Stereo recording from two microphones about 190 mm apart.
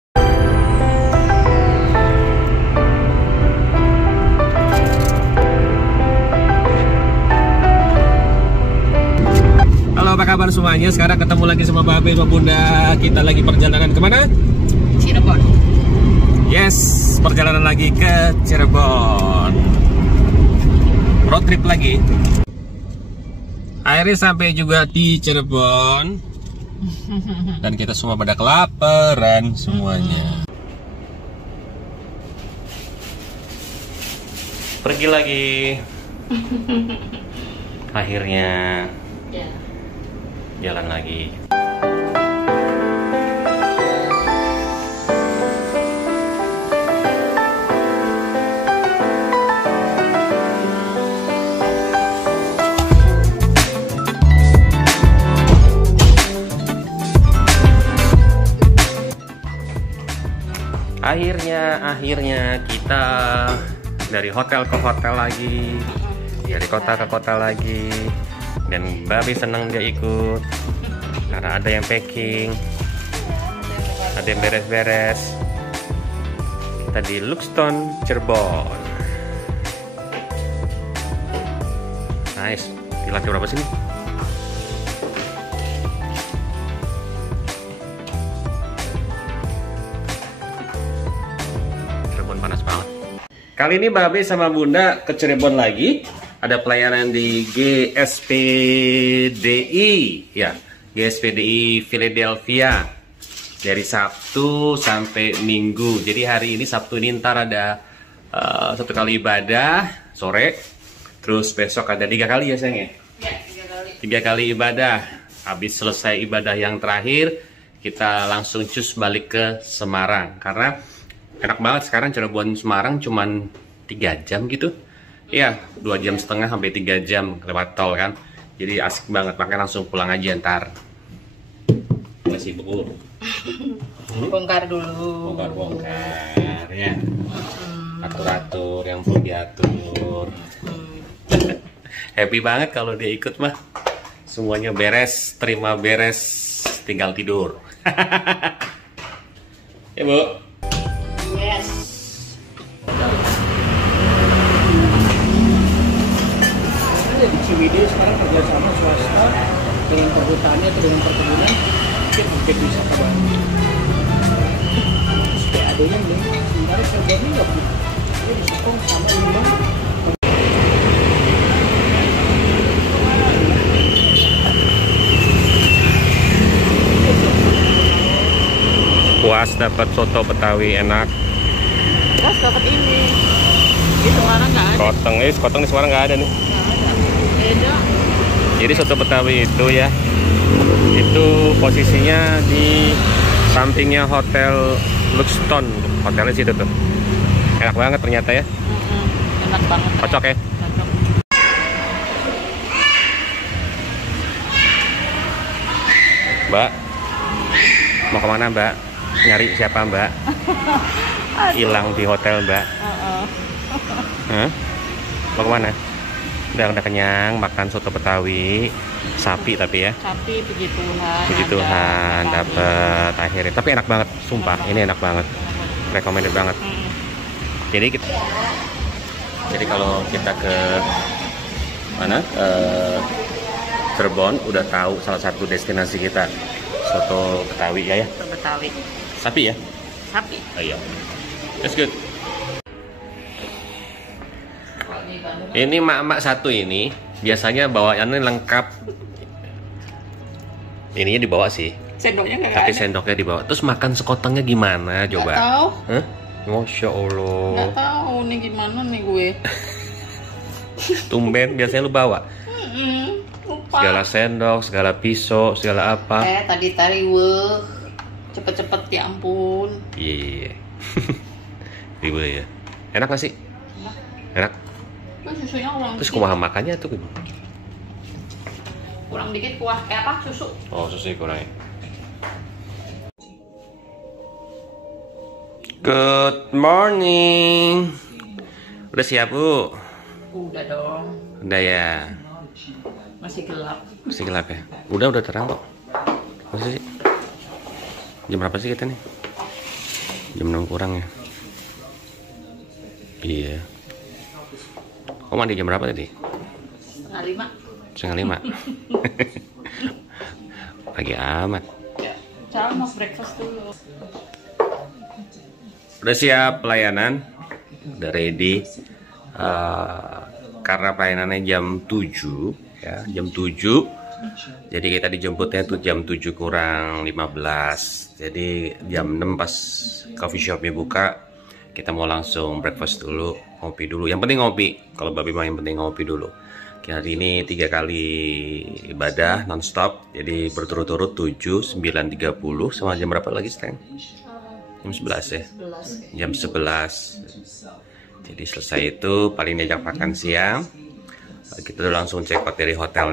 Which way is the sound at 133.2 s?
Centre (ahead or behind).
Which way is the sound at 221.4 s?
15° left (ahead or behind).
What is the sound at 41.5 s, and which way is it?
Music, centre (ahead or behind).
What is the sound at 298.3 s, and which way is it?
Speech, 10° left (ahead or behind).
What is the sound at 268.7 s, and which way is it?
A woman's voice, 65° left (ahead or behind).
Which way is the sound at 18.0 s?
10° left (ahead or behind).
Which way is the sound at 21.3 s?
5° left (ahead or behind).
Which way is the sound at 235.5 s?
20° left (ahead or behind).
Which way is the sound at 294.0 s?
15° left (ahead or behind).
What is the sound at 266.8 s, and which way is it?
Speech, 45° left (ahead or behind).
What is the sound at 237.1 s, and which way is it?
A man's voice, 20° left (ahead or behind).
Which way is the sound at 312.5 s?
40° left (ahead or behind).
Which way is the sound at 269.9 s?
10° left (ahead or behind).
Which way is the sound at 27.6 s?
25° right (ahead or behind).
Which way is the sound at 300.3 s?
15° left (ahead or behind).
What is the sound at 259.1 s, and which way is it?
Music, 45° left (ahead or behind).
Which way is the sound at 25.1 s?
30° right (ahead or behind).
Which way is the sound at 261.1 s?
10° left (ahead or behind).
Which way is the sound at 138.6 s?
30° right (ahead or behind).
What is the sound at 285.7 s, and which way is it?
Mantra, 10° left (ahead or behind).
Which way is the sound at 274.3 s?
15° left (ahead or behind).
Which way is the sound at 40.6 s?
10° left (ahead or behind).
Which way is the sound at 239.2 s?
25° left (ahead or behind).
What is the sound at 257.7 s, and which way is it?
Music, 50° left (ahead or behind).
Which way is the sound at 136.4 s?
35° right (ahead or behind).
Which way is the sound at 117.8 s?
5° left (ahead or behind).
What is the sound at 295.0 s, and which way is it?
Speech, 30° left (ahead or behind).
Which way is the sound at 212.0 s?
10° left (ahead or behind).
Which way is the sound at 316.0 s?
10° left (ahead or behind).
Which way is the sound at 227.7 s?
10° left (ahead or behind).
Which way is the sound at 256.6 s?
10° left (ahead or behind).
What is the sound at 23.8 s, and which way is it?
Speech, 10° left (ahead or behind).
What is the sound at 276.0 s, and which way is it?
Speech, 10° left (ahead or behind).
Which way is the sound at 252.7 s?
10° left (ahead or behind).